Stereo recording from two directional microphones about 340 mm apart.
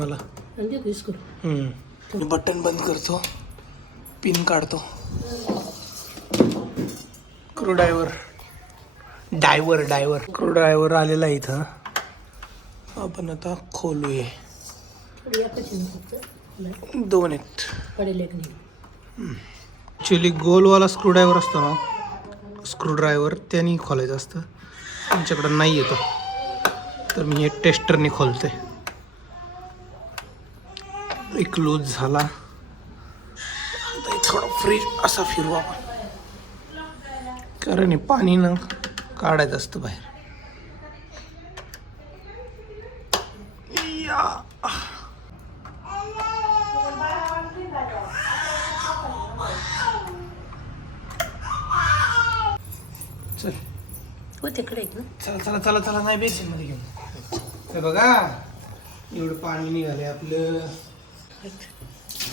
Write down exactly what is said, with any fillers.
मला बटन बंद करतो, पिन काढतो. Crew driver driver driver crew driver आलेला आहे इथं. आपण आता खोलूया. दोन आहेत. ॲक्च्युली गोलवाला स्क्रू ड्रायव्हर असतो ना, स्क्रू ड्रायव्हर त्यांनी खोलायचं असतं. आमच्याकडं नाही येतो, तर मी हे टेस्टरने खोलते. एक लूज झाला, थोडं फ्रीज असा फिरवा आपण, कारण हे पाणी ना काढायचं असतं बाहेर. चल हो तिकडे चला चला चला चला नाही बेसिन मध्ये घेऊन. हे बघा एवढं पाणी निघाले आपलं.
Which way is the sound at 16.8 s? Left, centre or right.
Centre.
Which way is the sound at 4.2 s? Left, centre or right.
Left.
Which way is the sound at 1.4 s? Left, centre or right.
Centre.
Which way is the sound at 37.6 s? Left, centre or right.
Centre.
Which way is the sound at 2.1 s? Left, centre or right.
Centre.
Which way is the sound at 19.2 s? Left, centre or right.
Centre.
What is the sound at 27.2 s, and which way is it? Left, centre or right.
Speech, centre.